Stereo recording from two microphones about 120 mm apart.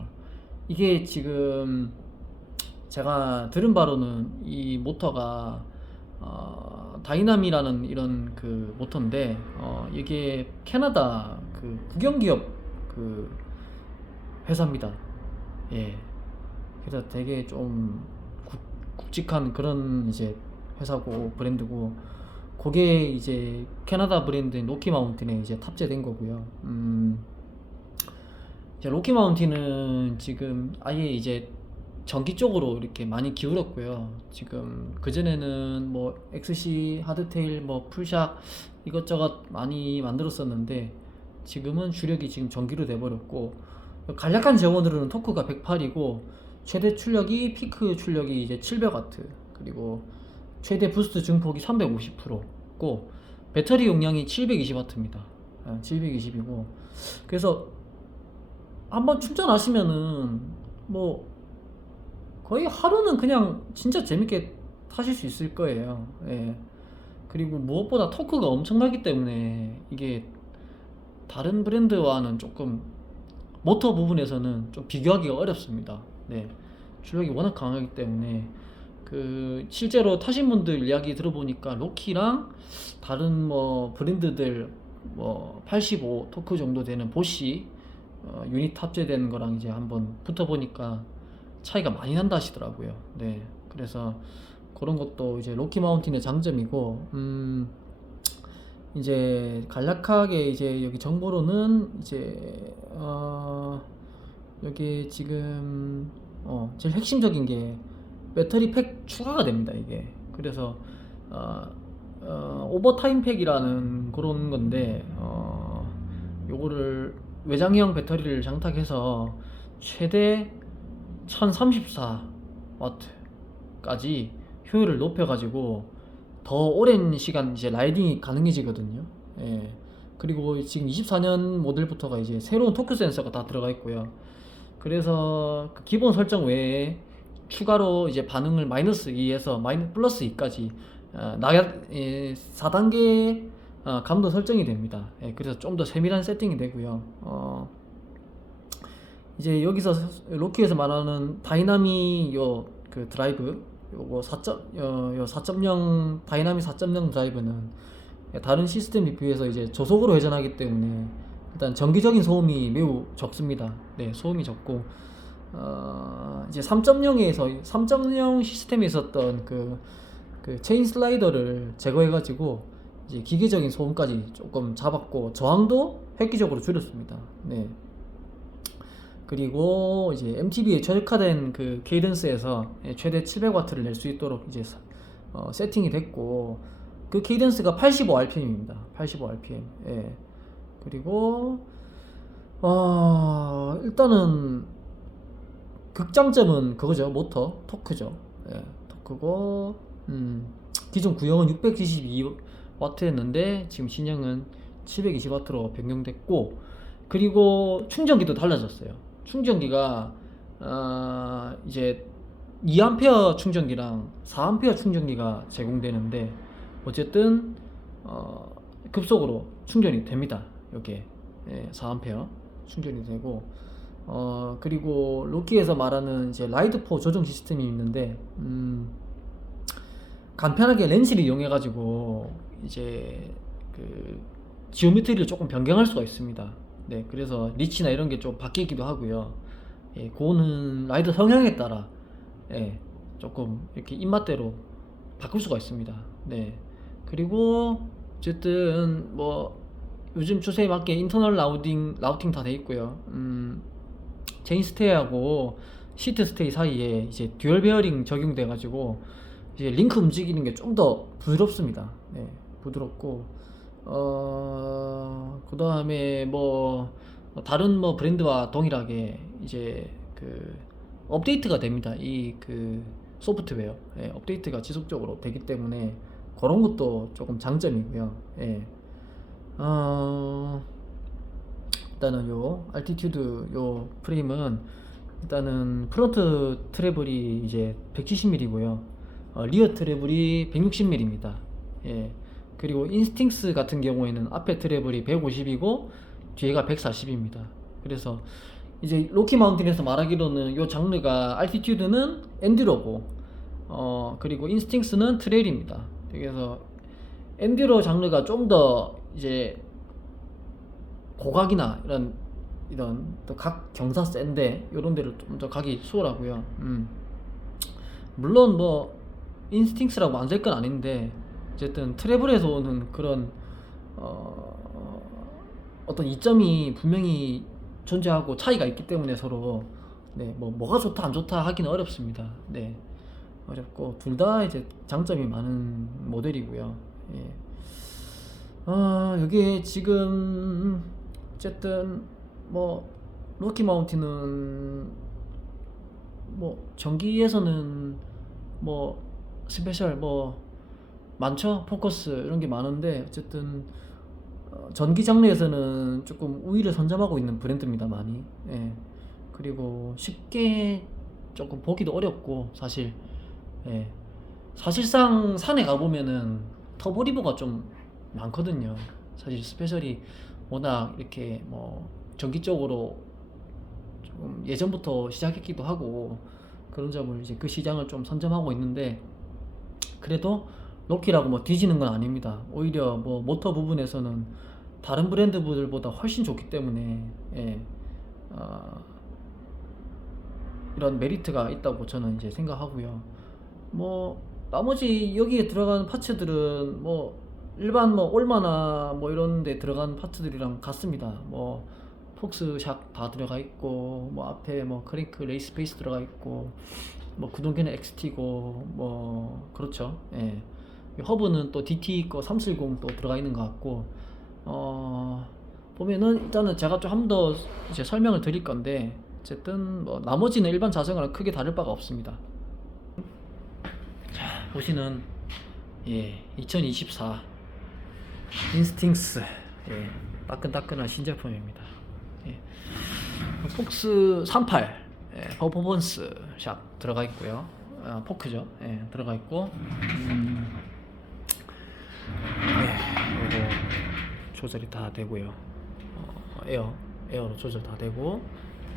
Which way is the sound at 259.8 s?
Centre (ahead or behind).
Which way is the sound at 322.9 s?
15° right (ahead or behind).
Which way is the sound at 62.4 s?
25° right (ahead or behind).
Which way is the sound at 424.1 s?
15° right (ahead or behind).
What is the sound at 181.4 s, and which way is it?
Speech, centre (ahead or behind).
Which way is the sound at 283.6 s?
35° right (ahead or behind).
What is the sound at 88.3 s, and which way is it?
Speech, 20° right (ahead or behind).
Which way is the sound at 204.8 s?
20° right (ahead or behind).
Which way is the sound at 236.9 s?
10° left (ahead or behind).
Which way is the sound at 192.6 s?
30° right (ahead or behind).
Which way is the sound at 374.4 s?
10° right (ahead or behind).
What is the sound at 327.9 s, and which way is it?
A man's voice, 15° left (ahead or behind).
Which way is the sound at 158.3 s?
15° right (ahead or behind).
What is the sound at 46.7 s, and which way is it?
Speech, 30° right (ahead or behind).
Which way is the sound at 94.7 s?
10° right (ahead or behind).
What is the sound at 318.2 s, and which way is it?
A man's voice, 5° left (ahead or behind).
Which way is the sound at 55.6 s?
20° right (ahead or behind).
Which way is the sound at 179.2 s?
30° right (ahead or behind).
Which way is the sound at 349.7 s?
Centre (ahead or behind).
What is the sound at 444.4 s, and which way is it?
Speech, 15° right (ahead or behind).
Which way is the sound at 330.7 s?
20° right (ahead or behind).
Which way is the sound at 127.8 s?
20° right (ahead or behind).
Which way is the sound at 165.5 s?
25° right (ahead or behind).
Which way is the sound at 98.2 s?
35° right (ahead or behind).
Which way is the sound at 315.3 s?
Centre (ahead or behind).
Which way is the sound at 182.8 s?
15° right (ahead or behind).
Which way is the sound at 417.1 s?
10° left (ahead or behind).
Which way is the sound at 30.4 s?
15° right (ahead or behind).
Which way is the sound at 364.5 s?
10° right (ahead or behind).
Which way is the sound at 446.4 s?
Centre (ahead or behind).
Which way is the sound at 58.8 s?
15° right (ahead or behind).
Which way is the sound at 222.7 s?
35° right (ahead or behind).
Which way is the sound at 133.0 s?
Centre (ahead or behind).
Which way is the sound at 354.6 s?
25° right (ahead or behind).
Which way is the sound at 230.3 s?
30° right (ahead or behind).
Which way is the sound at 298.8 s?
20° right (ahead or behind).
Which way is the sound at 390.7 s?
10° right (ahead or behind).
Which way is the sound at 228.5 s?
40° right (ahead or behind).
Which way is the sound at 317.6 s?
20° right (ahead or behind).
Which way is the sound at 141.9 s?
Centre (ahead or behind).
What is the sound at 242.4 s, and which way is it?
Speech, 15° left (ahead or behind).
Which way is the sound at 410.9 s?
5° left (ahead or behind).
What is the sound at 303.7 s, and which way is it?
Speech, 15° left (ahead or behind).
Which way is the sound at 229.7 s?
35° right (ahead or behind).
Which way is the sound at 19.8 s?
30° right (ahead or behind).